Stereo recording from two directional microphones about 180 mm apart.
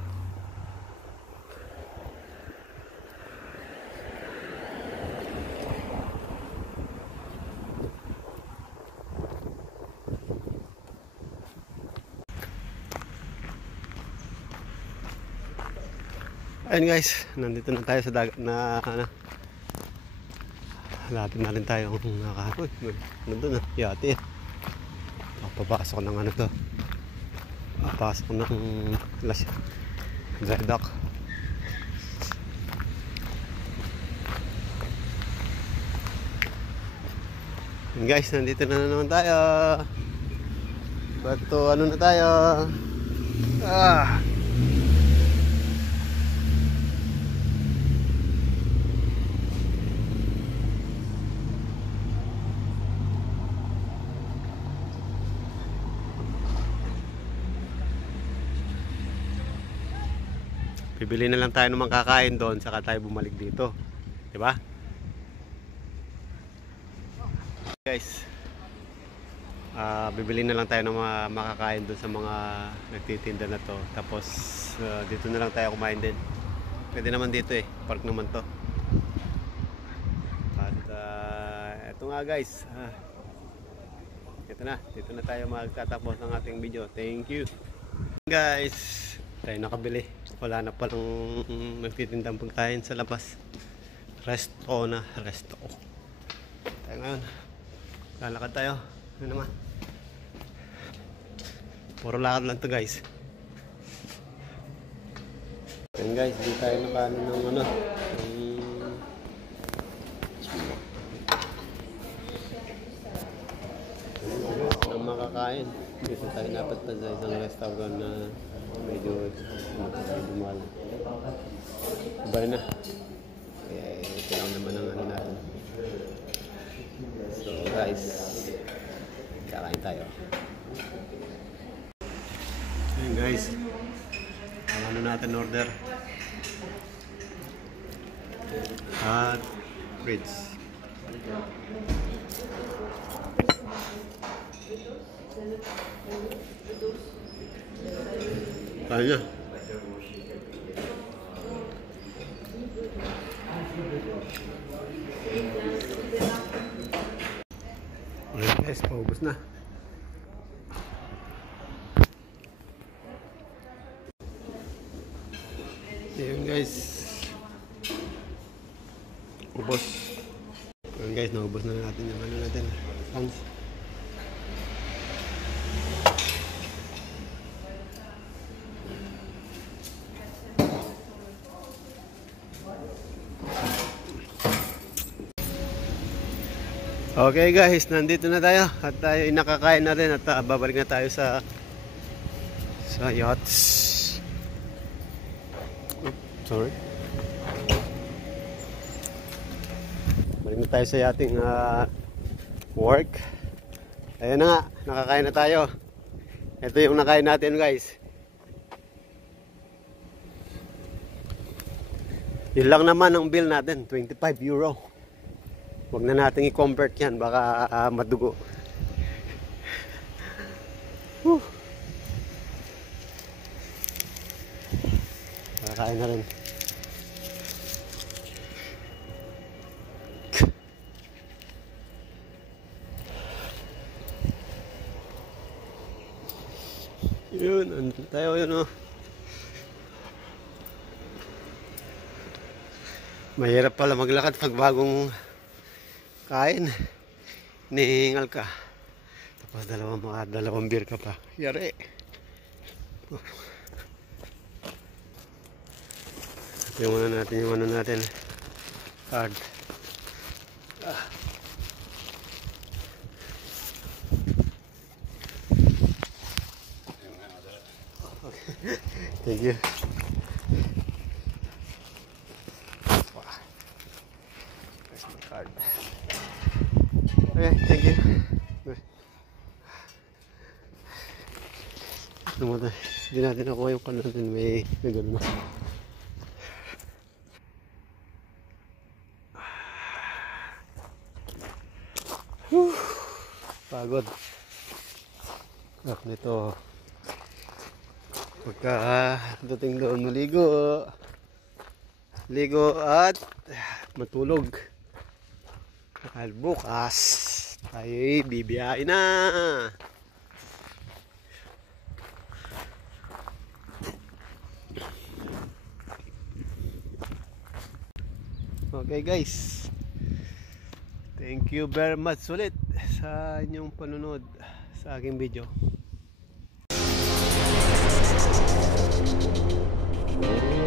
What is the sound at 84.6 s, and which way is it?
Speech, 5° right (ahead or behind).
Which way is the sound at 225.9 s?
25° right (ahead or behind).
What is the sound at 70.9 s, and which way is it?
Speech, 10° right (ahead or behind).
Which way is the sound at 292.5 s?
35° right (ahead or behind).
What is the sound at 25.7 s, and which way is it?
Speech, centre (ahead or behind).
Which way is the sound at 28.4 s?
15° left (ahead or behind).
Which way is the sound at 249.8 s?
15° right (ahead or behind).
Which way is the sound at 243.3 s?
15° right (ahead or behind).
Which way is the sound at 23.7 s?
15° right (ahead or behind).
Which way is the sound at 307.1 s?
15° right (ahead or behind).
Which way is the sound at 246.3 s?
20° right (ahead or behind).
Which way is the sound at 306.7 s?
15° right (ahead or behind).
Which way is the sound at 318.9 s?
5° left (ahead or behind).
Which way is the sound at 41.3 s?
10° right (ahead or behind).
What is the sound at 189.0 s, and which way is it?
Speech, 5° right (ahead or behind).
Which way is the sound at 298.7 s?
Centre (ahead or behind).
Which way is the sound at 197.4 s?
25° right (ahead or behind).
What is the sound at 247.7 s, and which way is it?
Speech, 5° right (ahead or behind).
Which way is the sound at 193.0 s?
10° right (ahead or behind).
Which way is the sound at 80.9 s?
5° left (ahead or behind).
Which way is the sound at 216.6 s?
5° left (ahead or behind).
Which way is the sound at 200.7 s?
20° right (ahead or behind).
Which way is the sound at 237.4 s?
25° right (ahead or behind).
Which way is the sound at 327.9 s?
Centre (ahead or behind).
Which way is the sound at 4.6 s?
5° right (ahead or behind).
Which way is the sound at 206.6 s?
20° right (ahead or behind).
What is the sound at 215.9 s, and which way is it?
A man's voice, 15° right (ahead or behind).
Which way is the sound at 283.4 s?
20° right (ahead or behind).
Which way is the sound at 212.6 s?
10° right (ahead or behind).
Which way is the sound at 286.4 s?
5° right (ahead or behind).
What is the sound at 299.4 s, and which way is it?
Speech, 35° right (ahead or behind).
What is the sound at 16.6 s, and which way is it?
Speech, 5° right (ahead or behind).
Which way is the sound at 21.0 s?
10° right (ahead or behind).